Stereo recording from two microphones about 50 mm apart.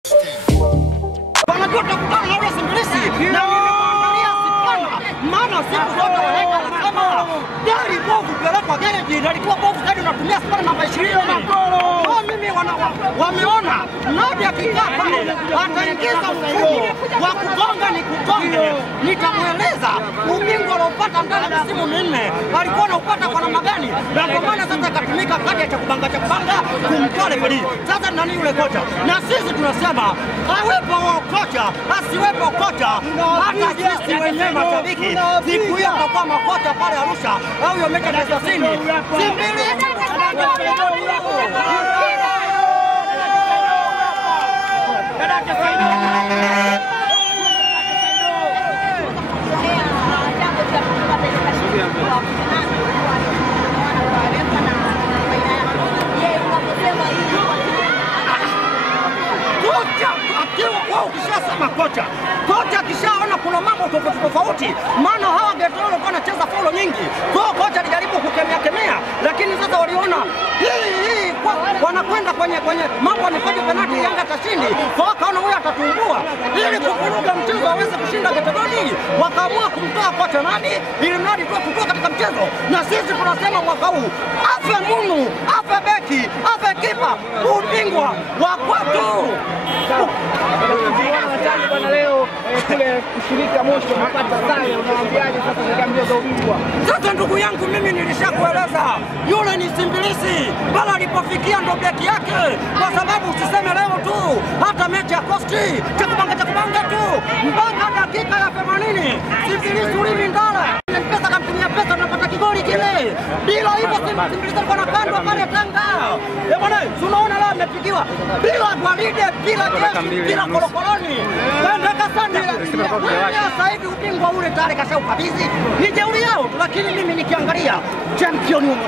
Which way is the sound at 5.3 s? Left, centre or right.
Centre.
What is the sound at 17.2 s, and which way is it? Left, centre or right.
Speech, centre.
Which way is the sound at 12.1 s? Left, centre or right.
Centre.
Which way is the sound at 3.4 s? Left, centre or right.
Centre.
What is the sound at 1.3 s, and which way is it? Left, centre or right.
Music, centre.